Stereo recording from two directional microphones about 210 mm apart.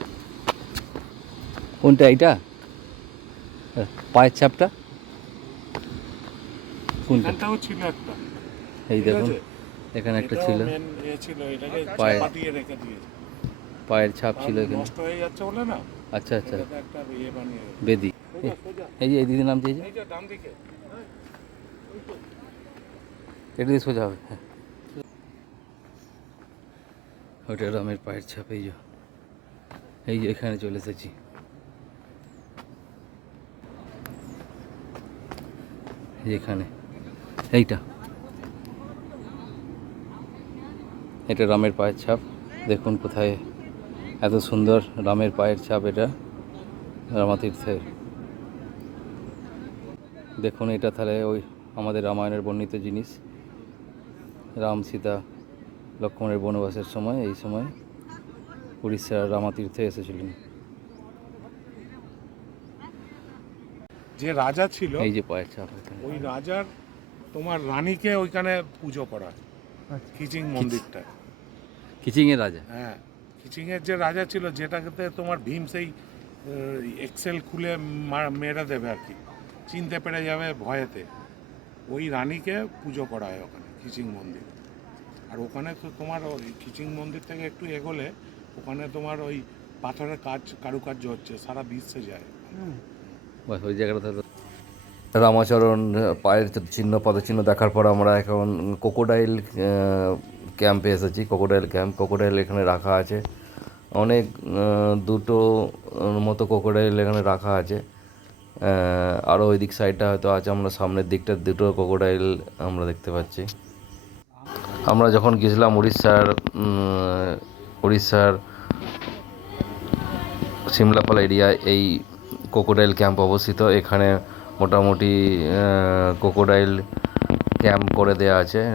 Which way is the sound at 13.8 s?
5° right (ahead or behind).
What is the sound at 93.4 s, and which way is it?
Speech, centre (ahead or behind).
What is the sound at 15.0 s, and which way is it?
Speech, 25° right (ahead or behind).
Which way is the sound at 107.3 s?
10° left (ahead or behind).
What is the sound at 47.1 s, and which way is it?
Speech, 5° right (ahead or behind).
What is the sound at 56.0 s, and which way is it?
Speech, 5° right (ahead or behind).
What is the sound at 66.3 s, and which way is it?
Speech, 10° left (ahead or behind).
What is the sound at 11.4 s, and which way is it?
Speech, 35° right (ahead or behind).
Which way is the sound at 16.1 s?
5° right (ahead or behind).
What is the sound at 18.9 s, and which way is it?
Speech, 15° right (ahead or behind).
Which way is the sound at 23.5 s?
20° right (ahead or behind).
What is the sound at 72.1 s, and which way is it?
Speech, 10° right (ahead or behind).